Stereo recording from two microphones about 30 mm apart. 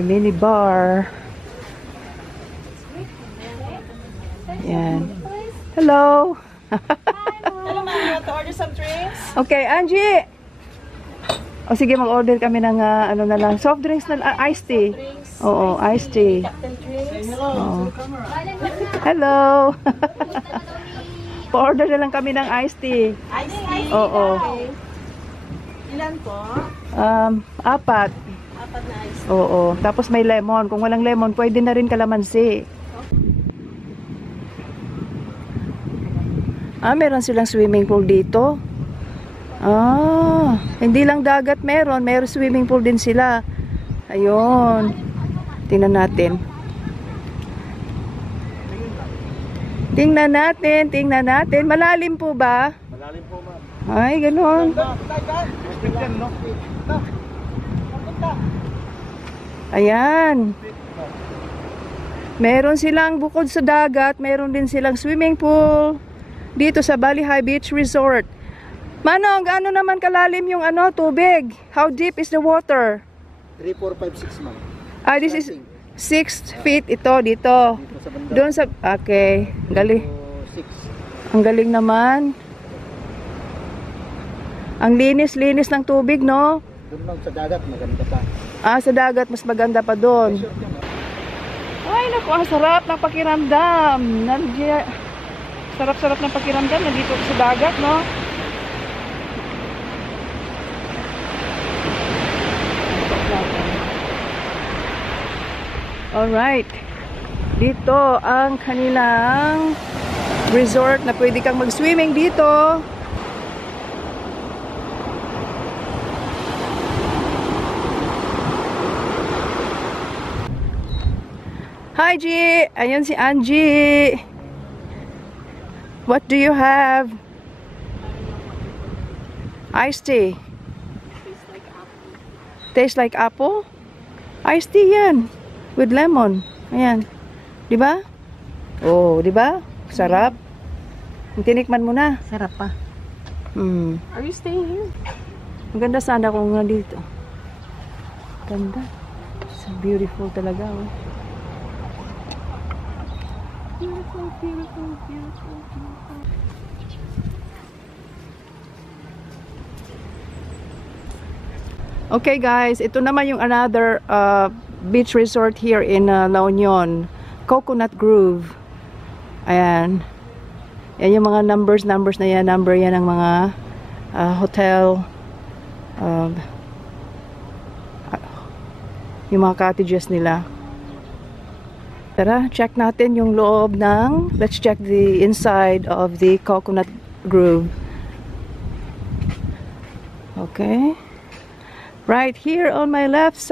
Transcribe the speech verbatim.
Mini bar. Yan. Hello. Hello, ma'am. You want to order some drinks? Okay, Angie. O sige, mag-order kami ng uh, ano na lang, soft drinks na uh, iced tea. Oo, iced tea. Oh. Hello. Pa-order na lang kami ng iced tea. Iced tea? Oo. Ilan po? Um, apat. Apat na iced tea. Oo. Tapos may lemon. Kung walang lemon, pwede na rin kalamansi. Ah, meron silang swimming pool dito. Ah, hindi lang dagat meron, meron swimming pool din sila. Ayun. Tingnan natin. Tingnan natin, tingnan natin. Malalim po ba? Malalim po, ma'am. Ay, ganoon. Ayan. Meron silang bukod sa dagat, meron din silang swimming pool dito sa Bali High Beach Resort. Manong, ano naman kalalim yung ano, tubig? How deep is the water? three, four, five, six, ma'am. Ah, this is six feet ito, dito. Doon sa, okay. Galing. six. Ang galing naman. Ang linis-linis ng tubig, no? Doon lang sa dagat, maganda pa. Ah, sa dagat, mas maganda pa doon. Ay, naku, ang sarap ng pakiramdam. Sarap-sarap ng pakiramdam. Nandito sa dagat, no? Alright. Dito ang kanilang resort na pwede kang mag-swimming dito. Hi, G! Ayan si Angie. What do you have? Iced tea. Tastes like apple. Tastes like apple? Iced tea yan. With lemon. Ayan. Diba? Oh, diba? Sarap. Tinikman mo na. Sarap pa. Hmm. Are you staying here? Maganda sana kung nandito. Ganda. So beautiful talaga. Oh. Beautiful, beautiful, beautiful, beautiful. Okay guys, ito naman yung another uh, beach resort here in uh, La Union, Coconut Grove. Ayan. Yan yung mga numbers, numbers na yan, number yan ng mga uh, hotel, uh, yung mga cottages nila. Tara, check natin yung loob ng, let's check the inside of the Coconut Grove. Okay. Right here on my left side.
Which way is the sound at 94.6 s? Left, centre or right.
Right.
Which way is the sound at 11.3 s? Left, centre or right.
Left.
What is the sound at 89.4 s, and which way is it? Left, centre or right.
Speech, left.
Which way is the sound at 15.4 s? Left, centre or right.
Centre.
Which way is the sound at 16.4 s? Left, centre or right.
Centre.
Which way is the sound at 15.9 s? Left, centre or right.
Left.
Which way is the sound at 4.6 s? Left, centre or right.
Centre.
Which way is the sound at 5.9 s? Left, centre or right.
Centre.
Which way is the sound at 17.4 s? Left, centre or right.
Centre.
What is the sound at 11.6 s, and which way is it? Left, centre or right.
A man's voice, centre.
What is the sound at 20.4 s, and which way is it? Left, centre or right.
Music, centre.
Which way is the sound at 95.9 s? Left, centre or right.
Left.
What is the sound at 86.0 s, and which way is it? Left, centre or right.
Speech, centre.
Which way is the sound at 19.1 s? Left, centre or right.
Left.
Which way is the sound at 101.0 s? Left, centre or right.
Right.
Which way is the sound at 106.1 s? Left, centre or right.
Centre.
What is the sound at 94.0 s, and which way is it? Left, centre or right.
Speech, right.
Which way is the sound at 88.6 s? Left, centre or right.
Centre.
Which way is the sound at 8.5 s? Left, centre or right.
Centre.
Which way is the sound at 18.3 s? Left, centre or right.
Centre.